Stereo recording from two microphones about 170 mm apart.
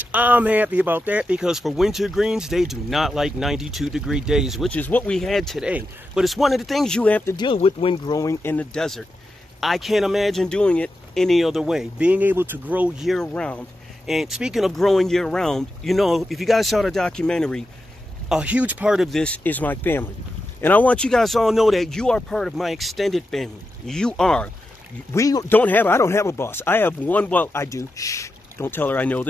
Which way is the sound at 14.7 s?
Centre (ahead or behind).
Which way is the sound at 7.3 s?
30° left (ahead or behind).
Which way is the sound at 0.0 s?
10° right (ahead or behind).